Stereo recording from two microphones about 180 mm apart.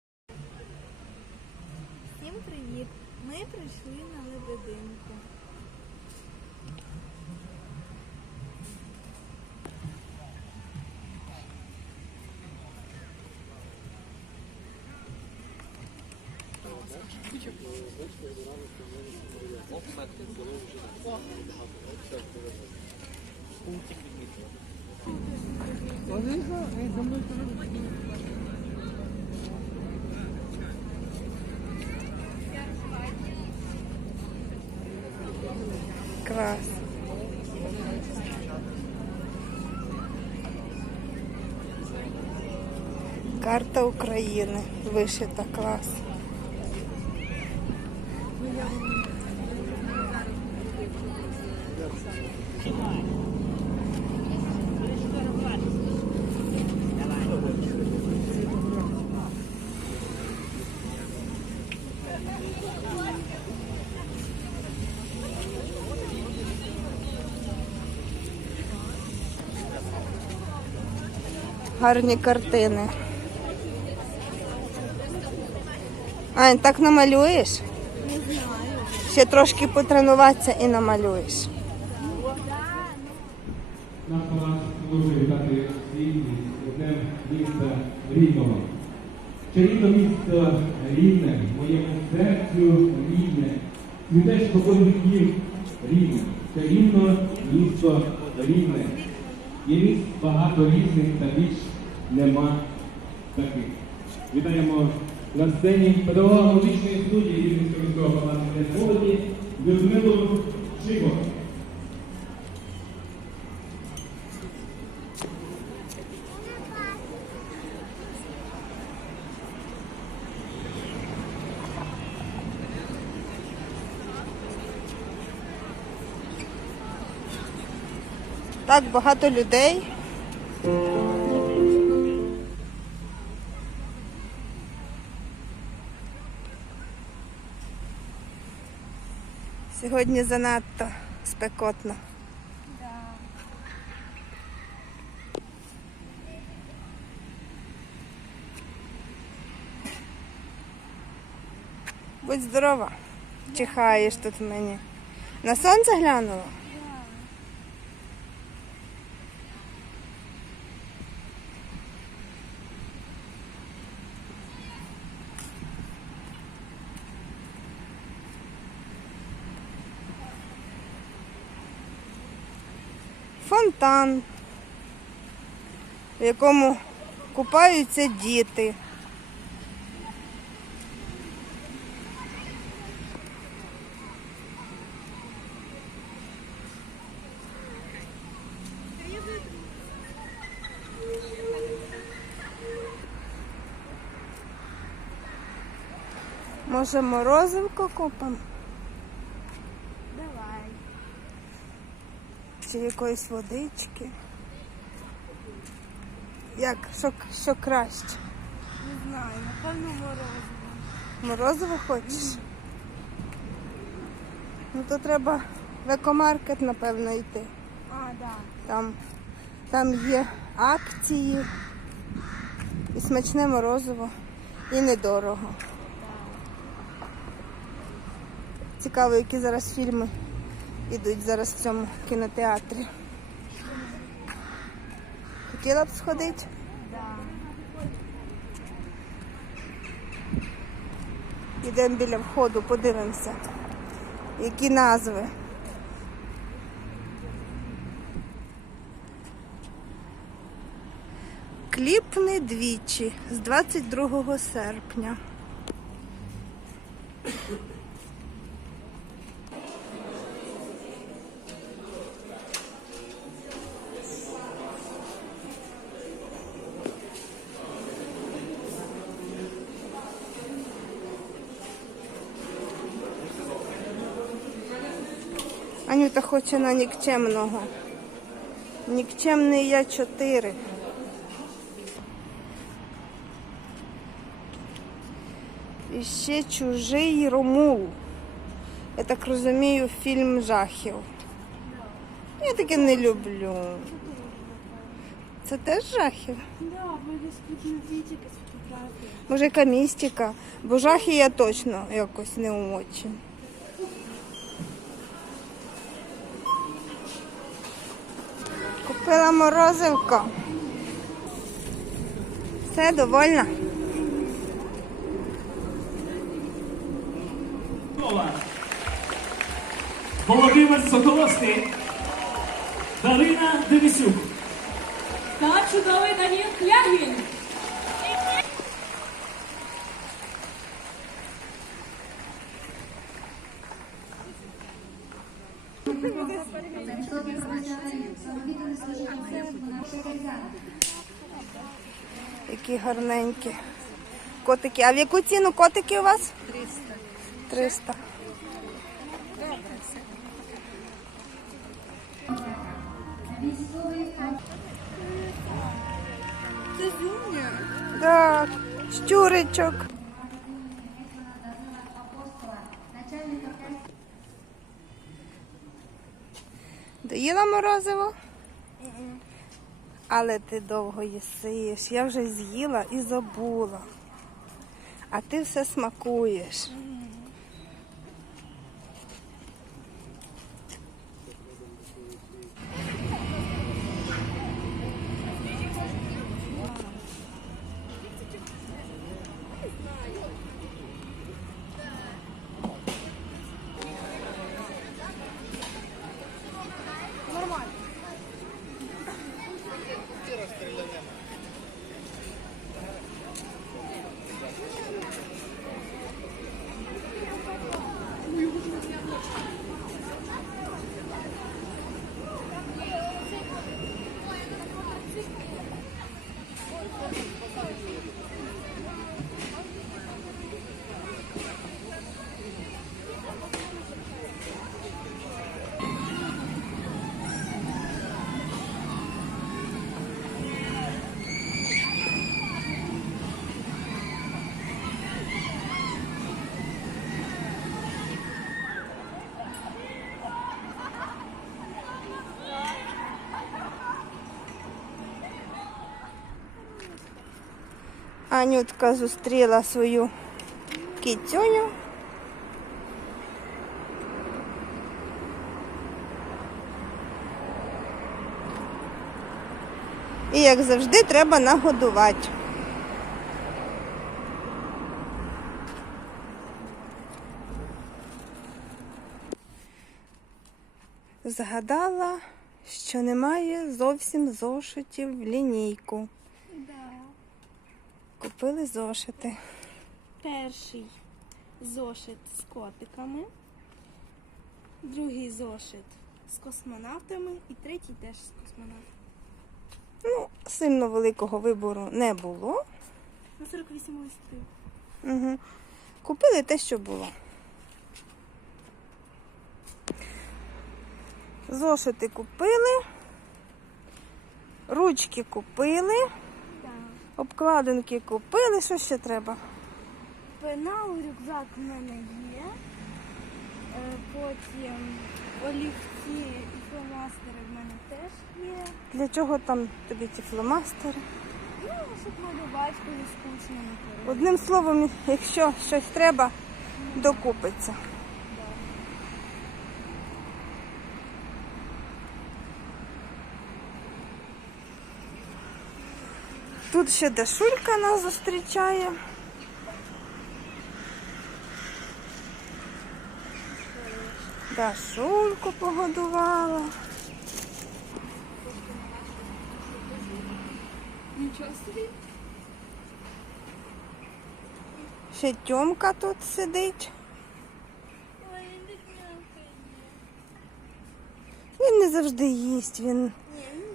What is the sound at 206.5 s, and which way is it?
Speech, 15° right (ahead or behind).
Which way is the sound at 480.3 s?
30° left (ahead or behind).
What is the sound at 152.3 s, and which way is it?
Speech, centre (ahead or behind).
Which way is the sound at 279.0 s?
5° right (ahead or behind).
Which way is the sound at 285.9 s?
Centre (ahead or behind).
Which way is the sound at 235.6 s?
20° right (ahead or behind).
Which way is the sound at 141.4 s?
Centre (ahead or behind).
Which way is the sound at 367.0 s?
5° right (ahead or behind).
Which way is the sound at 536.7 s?
5° right (ahead or behind).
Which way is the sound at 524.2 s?
10° right (ahead or behind).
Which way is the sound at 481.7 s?
25° left (ahead or behind).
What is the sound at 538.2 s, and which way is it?
Speech, 10° left (ahead or behind).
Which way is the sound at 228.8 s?
20° right (ahead or behind).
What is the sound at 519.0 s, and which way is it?
Speech, 10° right (ahead or behind).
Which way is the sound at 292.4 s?
Centre (ahead or behind).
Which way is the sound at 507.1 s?
10° right (ahead or behind).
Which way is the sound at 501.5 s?
15° right (ahead or behind).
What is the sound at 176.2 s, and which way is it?
Speech, centre (ahead or behind).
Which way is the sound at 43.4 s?
Centre (ahead or behind).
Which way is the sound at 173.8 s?
Centre (ahead or behind).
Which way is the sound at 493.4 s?
10° left (ahead or behind).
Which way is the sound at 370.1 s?
10° right (ahead or behind).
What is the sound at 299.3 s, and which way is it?
A woman's voice, centre (ahead or behind).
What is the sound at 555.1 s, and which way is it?
Speech, centre (ahead or behind).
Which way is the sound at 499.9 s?
10° right (ahead or behind).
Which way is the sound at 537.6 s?
Centre (ahead or behind).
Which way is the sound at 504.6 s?
10° right (ahead or behind).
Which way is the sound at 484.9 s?
30° left (ahead or behind).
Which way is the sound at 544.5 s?
Centre (ahead or behind).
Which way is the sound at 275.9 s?
5° right (ahead or behind).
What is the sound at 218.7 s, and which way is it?
Speech, 25° right (ahead or behind).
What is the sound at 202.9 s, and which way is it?
Speech, 15° right (ahead or behind).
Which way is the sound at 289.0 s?
Centre (ahead or behind).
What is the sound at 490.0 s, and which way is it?
A woman's voice, centre (ahead or behind).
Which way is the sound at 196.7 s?
20° right (ahead or behind).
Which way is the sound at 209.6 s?
15° left (ahead or behind).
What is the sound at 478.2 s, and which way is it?
Speech, centre (ahead or behind).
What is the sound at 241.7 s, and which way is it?
A woman's voice, 15° right (ahead or behind).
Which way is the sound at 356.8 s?
50° left (ahead or behind).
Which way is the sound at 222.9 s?
20° right (ahead or behind).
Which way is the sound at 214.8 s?
25° right (ahead or behind).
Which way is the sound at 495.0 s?
Centre (ahead or behind).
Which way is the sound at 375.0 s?
5° right (ahead or behind).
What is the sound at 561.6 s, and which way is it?
Speech, centre (ahead or behind).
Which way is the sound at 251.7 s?
Centre (ahead or behind).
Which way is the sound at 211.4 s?
20° right (ahead or behind).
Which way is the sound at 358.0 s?
5° right (ahead or behind).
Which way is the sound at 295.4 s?
Centre (ahead or behind).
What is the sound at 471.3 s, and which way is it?
A woman's voice, centre (ahead or behind).